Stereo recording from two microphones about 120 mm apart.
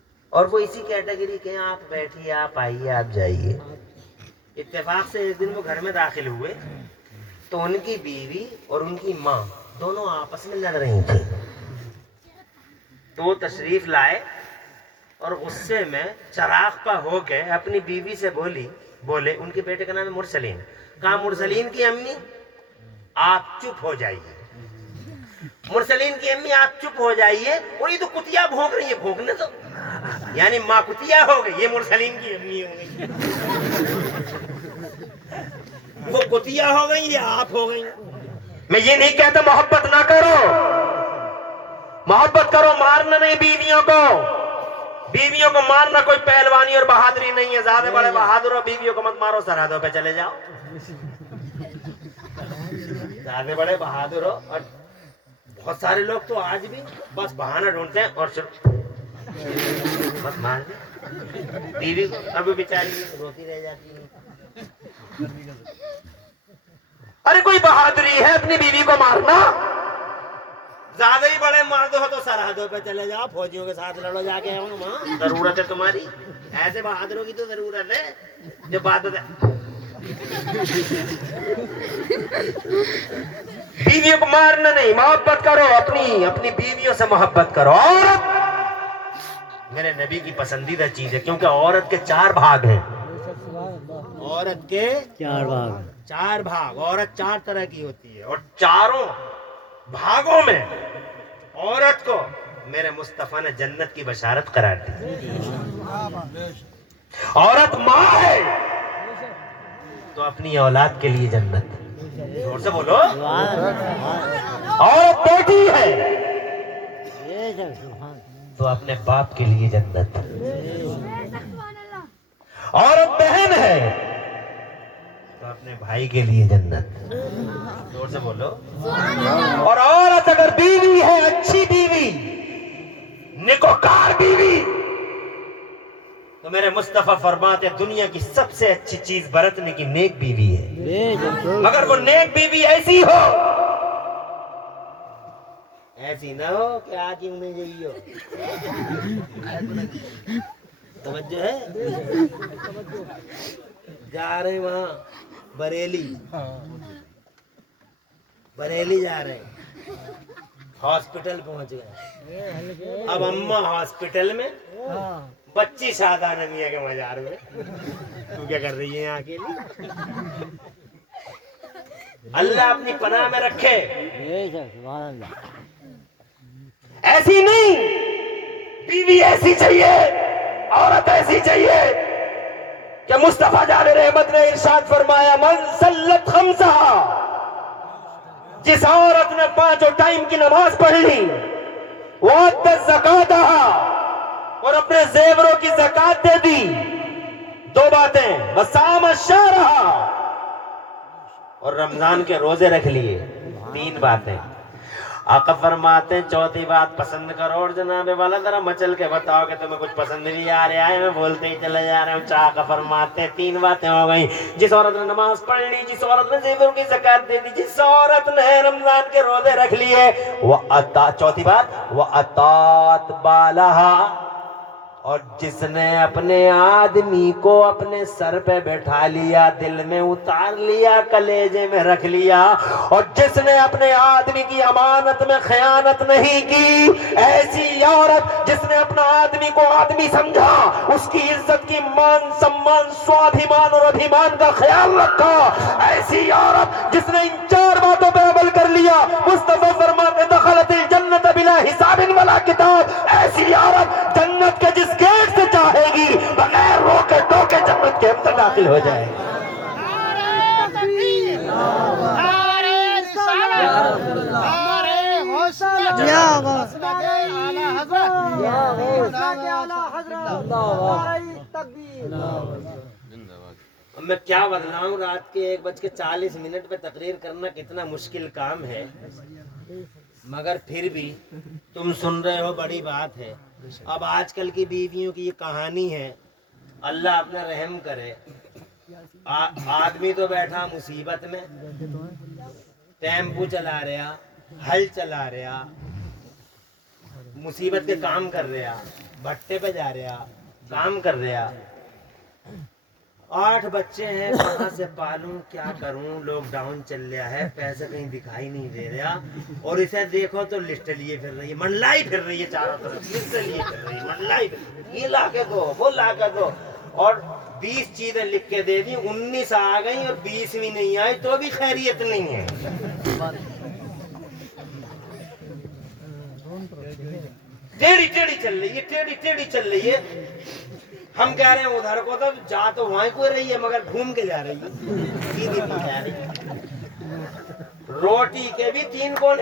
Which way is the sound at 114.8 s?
55° left (ahead or behind).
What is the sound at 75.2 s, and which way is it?
A man's voice, 40° left (ahead or behind).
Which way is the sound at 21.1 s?
25° left (ahead or behind).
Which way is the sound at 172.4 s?
60° left (ahead or behind).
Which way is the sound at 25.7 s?
35° left (ahead or behind).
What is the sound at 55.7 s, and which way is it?
Speech, 40° left (ahead or behind).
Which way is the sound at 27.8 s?
45° left (ahead or behind).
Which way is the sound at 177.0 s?
60° left (ahead or behind).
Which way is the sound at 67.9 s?
45° left (ahead or behind).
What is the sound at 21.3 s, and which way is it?
A man's voice, 45° left (ahead or behind).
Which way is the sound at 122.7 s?
90° left.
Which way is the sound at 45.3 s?
50° left (ahead or behind).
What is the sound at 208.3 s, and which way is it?
A man's voice, 50° left (ahead or behind).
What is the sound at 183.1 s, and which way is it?
A man's voice, 50° left (ahead or behind).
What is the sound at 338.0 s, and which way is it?
A man's voice, 35° left (ahead or behind).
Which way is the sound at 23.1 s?
40° left (ahead or behind).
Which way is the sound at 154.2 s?
20° left (ahead or behind).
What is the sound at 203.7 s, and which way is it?
A man's voice, 45° left (ahead or behind).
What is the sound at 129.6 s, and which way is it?
A man's voice, 60° left (ahead or behind).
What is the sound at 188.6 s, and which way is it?
A man's voice, 55° left (ahead or behind).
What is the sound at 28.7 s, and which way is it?
Speech, 35° left (ahead or behind).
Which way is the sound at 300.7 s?
40° left (ahead or behind).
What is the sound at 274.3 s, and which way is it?
Speech, 40° left (ahead or behind).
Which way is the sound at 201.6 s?
50° left (ahead or behind).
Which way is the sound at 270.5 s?
30° left (ahead or behind).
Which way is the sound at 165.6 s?
65° left (ahead or behind).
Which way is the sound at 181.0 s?
50° left (ahead or behind).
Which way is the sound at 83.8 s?
40° left (ahead or behind).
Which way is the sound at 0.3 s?
40° left (ahead or behind).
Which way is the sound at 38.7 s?
50° left (ahead or behind).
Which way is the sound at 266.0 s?
30° left (ahead or behind).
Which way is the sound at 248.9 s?
45° left (ahead or behind).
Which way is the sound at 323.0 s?
50° right (ahead or behind).